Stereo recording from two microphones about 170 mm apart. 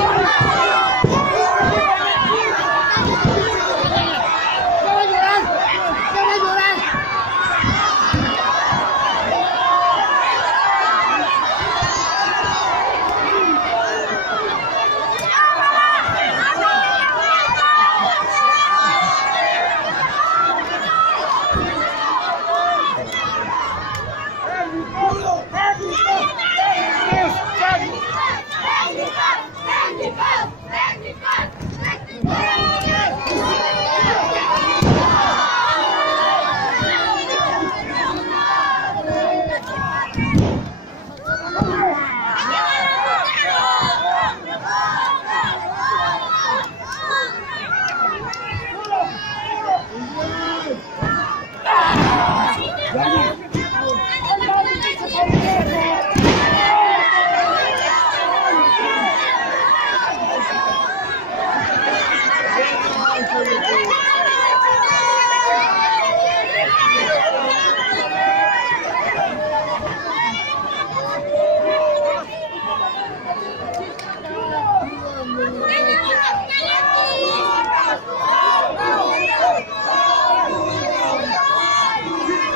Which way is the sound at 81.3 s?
40° left (ahead or behind).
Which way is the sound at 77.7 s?
40° left (ahead or behind).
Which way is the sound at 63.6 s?
45° left (ahead or behind).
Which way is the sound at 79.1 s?
40° left (ahead or behind).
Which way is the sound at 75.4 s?
55° left (ahead or behind).